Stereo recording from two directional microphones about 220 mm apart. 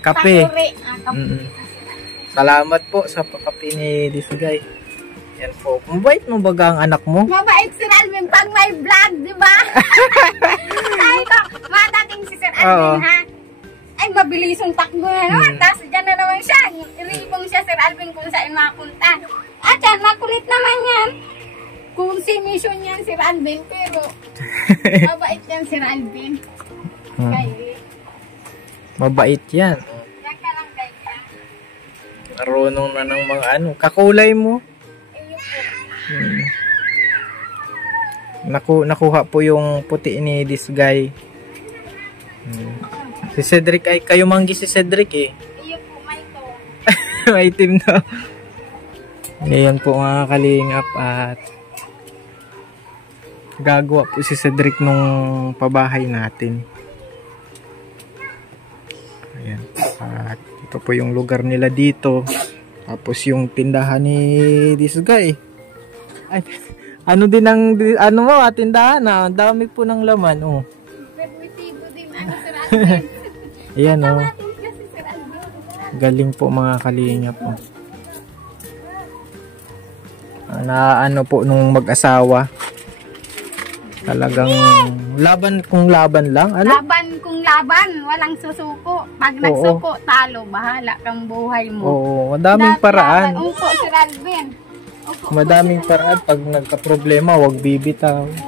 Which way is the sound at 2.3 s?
10° left (ahead or behind).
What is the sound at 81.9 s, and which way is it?
Speech, 5° left (ahead or behind).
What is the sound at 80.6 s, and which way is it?
Speech, 10° right (ahead or behind).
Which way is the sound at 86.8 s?
10° left (ahead or behind).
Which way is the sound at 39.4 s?
10° left (ahead or behind).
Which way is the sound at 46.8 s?
20° left (ahead or behind).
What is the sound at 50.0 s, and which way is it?
Speech, 15° left (ahead or behind).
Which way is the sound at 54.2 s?
15° left (ahead or behind).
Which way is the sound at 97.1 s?
25° left (ahead or behind).